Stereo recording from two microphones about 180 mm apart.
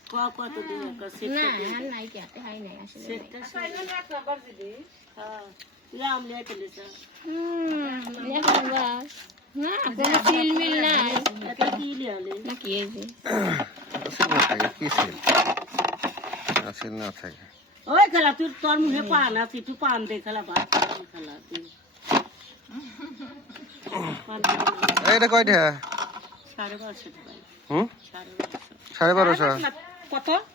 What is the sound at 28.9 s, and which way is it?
Speech, 20° right (ahead or behind).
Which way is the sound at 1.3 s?
50° right (ahead or behind).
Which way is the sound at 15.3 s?
15° right (ahead or behind).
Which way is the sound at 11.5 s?
25° right (ahead or behind).